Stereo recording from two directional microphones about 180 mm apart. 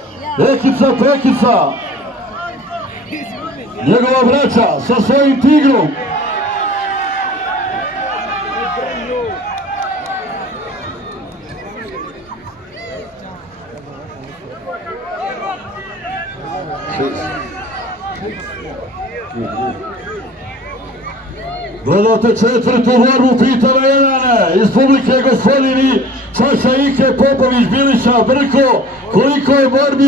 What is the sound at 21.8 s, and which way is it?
A man's voice, 45° right (ahead or behind).